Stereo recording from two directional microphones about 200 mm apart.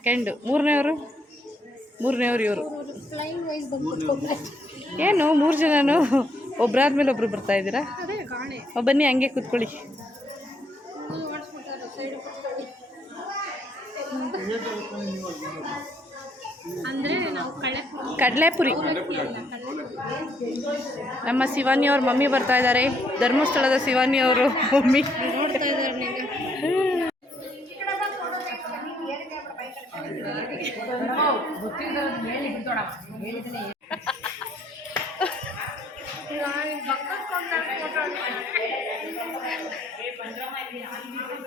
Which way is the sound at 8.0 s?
60° right (ahead or behind).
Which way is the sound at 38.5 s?
10° right (ahead or behind).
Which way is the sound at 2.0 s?
10° right (ahead or behind).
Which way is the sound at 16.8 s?
65° right (ahead or behind).